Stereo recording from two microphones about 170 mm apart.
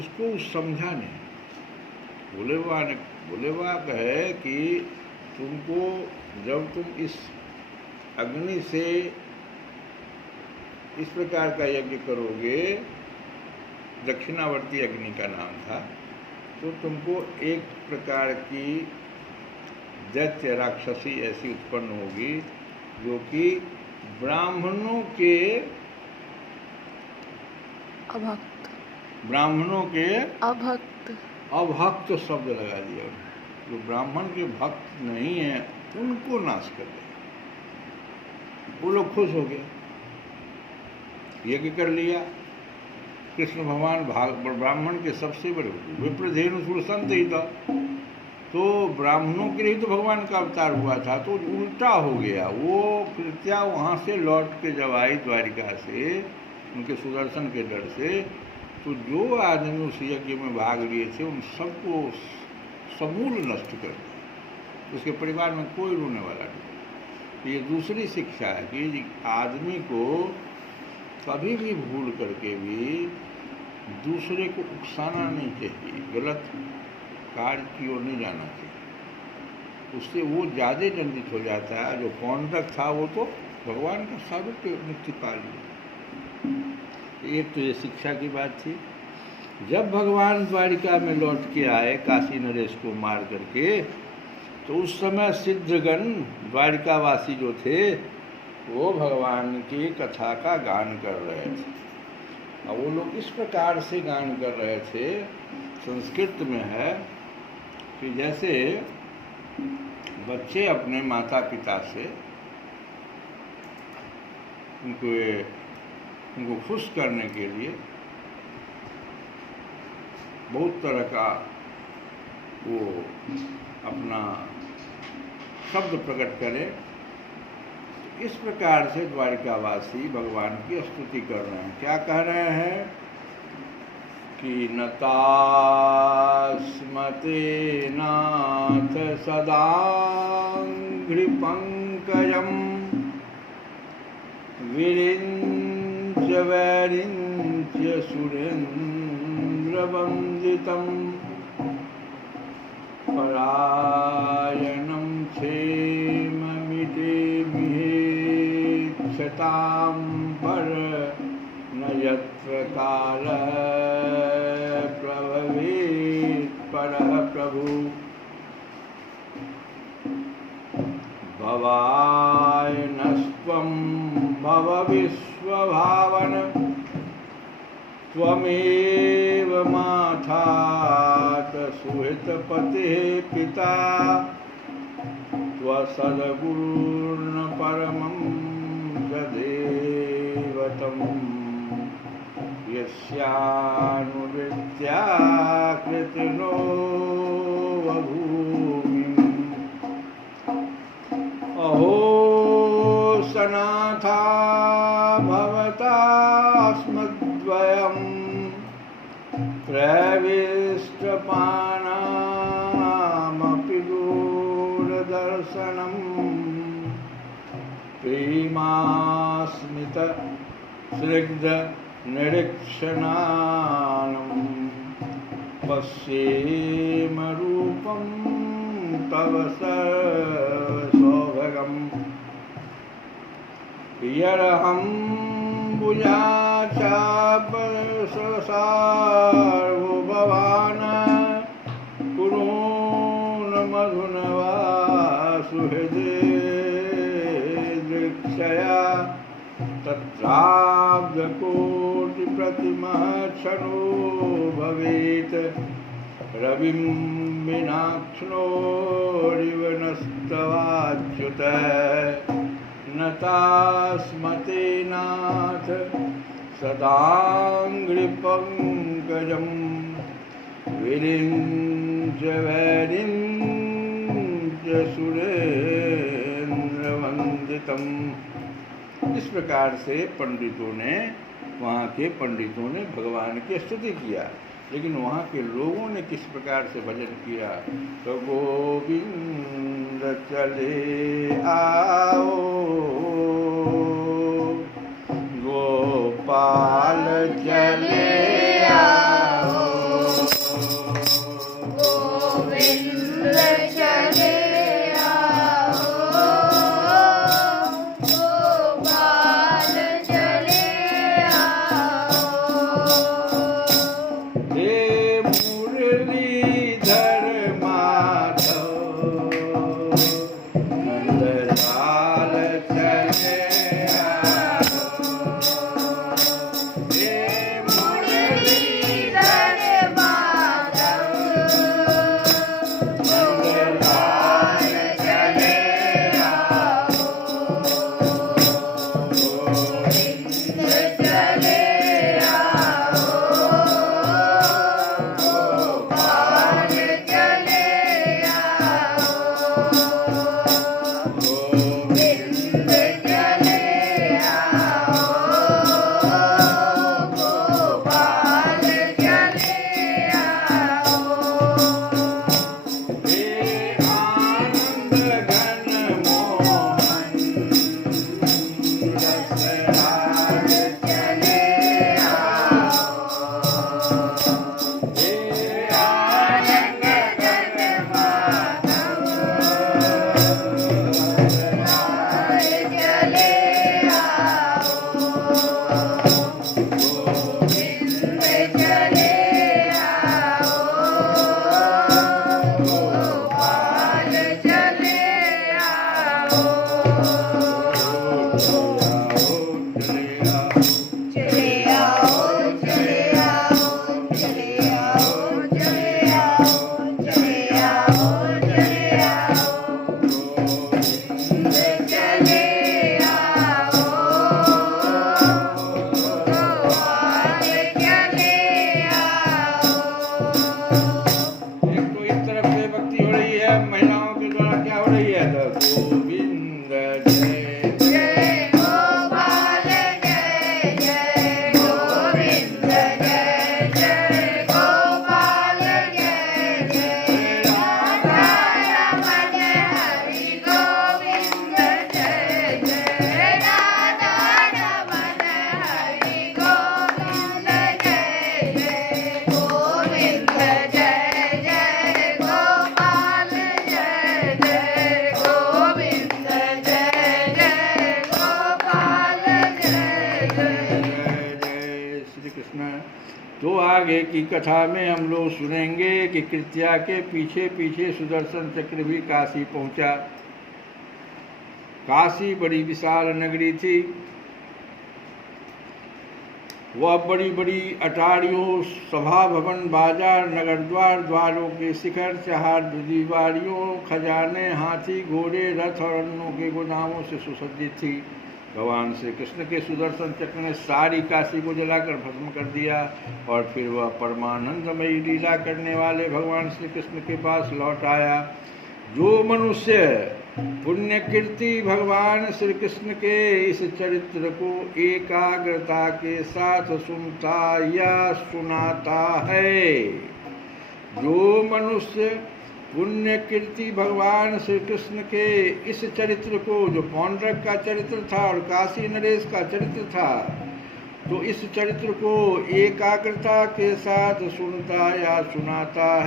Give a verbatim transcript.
उसको समझा नहीं। भोले बाबा ने भोले बाबा कहे कि तुमको जब तुम इस अग्नि से इस प्रकार का यज्ञ करोगे, दक्षिणावर्ती अग्नि का नाम था, तो तुमको एक प्रकार की दैत्य राक्षसी ऐसी उत्पन्न होगी जो कि ब्राह्मणों के अभक्त ब्राह्मणों के अभक्त अभक्त शब्द लगा दिया, जो ब्राह्मण के भक्त नहीं है उनको नाश कर दिया। वो लोग खुश हो गए, यज्ञ कर लिया। कृष्ण भगवान भाग ब्राह्मण के सबसे बड़े विप्रधेनु सुरसंत ही था, तो ब्राह्मणों के लिए तो भगवान का अवतार हुआ था, तो उल्टा हो गया। वो कृत्या वहाँ से लौट के जब आई द्वारिका से उनके सुदर्शन के डर से, तो जो आदमी उस यज्ञ में भाग लिए थे उन सबको समूल नष्ट कर दिया। उसके परिवार में कोई रोने वाला नहीं। ये दूसरी शिक्षा है कि आदमी को कभी भी भूल करके भी दूसरे को उकसाना नहीं चाहिए, गलत कार्य की ओर नहीं जाना चाहिए। उससे वो ज़्यादा दंडित हो जाता है। जो कॉन्डक्ट था वो तो भगवान का साधु के मुक्ति पा लिया। एक तो ये शिक्षा की बात थी। जब भगवान द्वारिका में लौट के आए काशी नरेश को मार करके, तो उस समय सिद्धगण द्वारिकावासी जो थे वो भगवान की कथा का गान कर रहे थे। और वो लोग इस प्रकार से गान कर रहे थे, संस्कृत में है कि जैसे बच्चे अपने माता पिता से उनको उनको खुश करने के लिए बहुत तरह का वो अपना शब्द प्रकट करे, इस प्रकार से द्वारिकावासी भगवान की स्तुति कर रहे हैं। क्या कह रहे हैं कि नतास्मते नाथ सदांघ्रि पंकजम विरिंच वैरिंच सुरेंद्र वंदितम परायणम क्षेममिते मिहेक्षतां पर न यत्र कालः प्रभवेत् परः प्रभु भवाय नस्त्वं भव विश्वभावन त्वमेव मातात सुहृतपतिः पिता त्वसद्गुरुर्न परमं सदैवतं यस्यानुवृत्त्या कृतिनो भूमिम् अहो सनाथा भवतास्मद्वयं त्रैविष्टपानामपि दूरदर्शनं प्रेमास्मित स्निग्ध निरीक्षणानं पश्येम रूपं तव सौभगम् यरहं भुजाचापसार्वो भवान् कुरून् मधुनवा सुहृदे दृक्षया तत्राब्धकोटिप्रतिमः क्षणो भवेत् रविं विनाक्ष्णोरिव नस्तवाच्युत नतास्मते नाथ सदांघ्रि पंकजं Verince verince सुरेंद्र वंदितम। इस प्रकार से पंडितों ने, वहाँ के पंडितों ने भगवान की स्तुति किया। लेकिन वहाँ के लोगों ने किस प्रकार से भजन किया? तो गोविंद चले आओ, गोपाल चले आओ, गोविंद चले आओ, गोपाल चले आओ। हे मुरलीधर माधव नंदलाल चले तो आगे की कथा में हम लोग सुनेंगे कि कृत्या के पीछे पीछे सुदर्शन चक्र भी काशी पहुंचा। काशी बड़ी विशाल नगरी थी। वह बड़ी बड़ी अटारियों, सभा भवन, बाजार, नगर द्वार, द्वारों के शिखर, चहार दीवारियों, खजाने, हाथी, घोड़े, रथ और अन्नों के गोदामों से सुसज्जित थी। भगवान श्री कृष्ण के सुदर्शन चक्र ने सारी काशी को जलाकर भस्म कर दिया और फिर वह परमानंदमयी लीला करने वाले भगवान श्री कृष्ण के पास लौट आया। जो मनुष्य पुण्यकीर्ति भगवान श्री कृष्ण के इस चरित्र को एकाग्रता के साथ सुनता या सुनाता है, जो मनुष्य पुण्य कीर्ति भगवान श्री कृष्ण के इस चरित्र को, जो पौंड्रक का चरित्र था और काशी नरेश का चरित्र था, तो इस चरित्र को एकाग्रता के साथ सुनता या सुनाता है।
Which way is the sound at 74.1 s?
45° right (ahead or behind).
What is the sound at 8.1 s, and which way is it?
Speech, 40° right (ahead or behind).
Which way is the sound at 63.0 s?
40° right (ahead or behind).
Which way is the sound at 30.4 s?
20° right (ahead or behind).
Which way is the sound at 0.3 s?
45° right (ahead or behind).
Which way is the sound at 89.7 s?
30° right (ahead or behind).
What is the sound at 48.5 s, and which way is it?
A man's voice, 45° right (ahead or behind).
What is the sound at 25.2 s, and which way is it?
A man's voice, 45° right (ahead or behind).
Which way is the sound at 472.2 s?
55° right (ahead or behind).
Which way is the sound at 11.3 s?
40° right (ahead or behind).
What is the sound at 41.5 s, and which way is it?
A man's voice, 45° right (ahead or behind).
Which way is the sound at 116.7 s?
45° right (ahead or behind).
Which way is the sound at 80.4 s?
45° right (ahead or behind).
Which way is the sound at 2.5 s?
40° right (ahead or behind).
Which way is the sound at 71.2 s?
40° right (ahead or behind).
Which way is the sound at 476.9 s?
50° right (ahead or behind).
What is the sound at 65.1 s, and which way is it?
A man's voice, 45° right (ahead or behind).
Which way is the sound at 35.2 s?
45° right (ahead or behind).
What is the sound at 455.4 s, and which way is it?
Music, 20° right (ahead or behind).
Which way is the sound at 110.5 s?
45° right (ahead or behind).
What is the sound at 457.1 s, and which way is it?
Music, 25° right (ahead or behind).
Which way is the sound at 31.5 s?
40° right (ahead or behind).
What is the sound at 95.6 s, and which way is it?
A man's voice, 35° right (ahead or behind).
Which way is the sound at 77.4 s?
45° right (ahead or behind).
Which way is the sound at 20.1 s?
40° right (ahead or behind).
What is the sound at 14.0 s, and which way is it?
Speech, 40° right (ahead or behind).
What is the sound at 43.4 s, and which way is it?
A man's voice, 45° right (ahead or behind).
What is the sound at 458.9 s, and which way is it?
Music, 25° right (ahead or behind).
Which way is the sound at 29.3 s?
45° right (ahead or behind).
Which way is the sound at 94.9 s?
40° right (ahead or behind).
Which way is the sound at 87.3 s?
35° right (ahead or behind).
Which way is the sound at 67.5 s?
45° right (ahead or behind).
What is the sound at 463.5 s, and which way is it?
A man's voice, 40° right (ahead or behind).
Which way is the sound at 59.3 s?
45° right (ahead or behind).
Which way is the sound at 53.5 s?
45° right (ahead or behind).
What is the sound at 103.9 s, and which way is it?
A man's voice, 30° right (ahead or behind).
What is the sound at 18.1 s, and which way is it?
Speech, 40° right (ahead or behind).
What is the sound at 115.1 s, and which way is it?
A man's voice, 45° right (ahead or behind).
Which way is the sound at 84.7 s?
45° right (ahead or behind).